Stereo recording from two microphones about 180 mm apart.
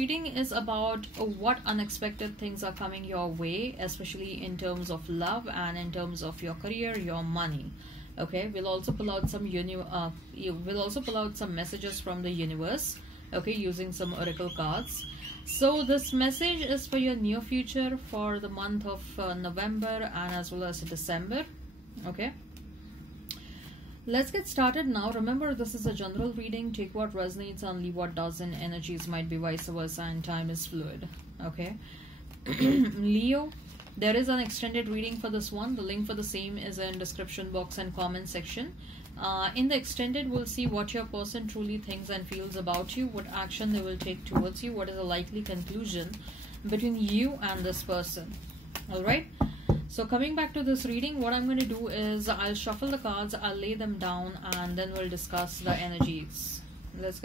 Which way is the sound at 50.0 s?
40° right (ahead or behind).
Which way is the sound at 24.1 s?
40° right (ahead or behind).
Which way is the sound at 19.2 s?
40° right (ahead or behind).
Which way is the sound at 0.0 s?
40° right (ahead or behind).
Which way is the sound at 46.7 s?
40° right (ahead or behind).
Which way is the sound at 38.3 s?
40° right (ahead or behind).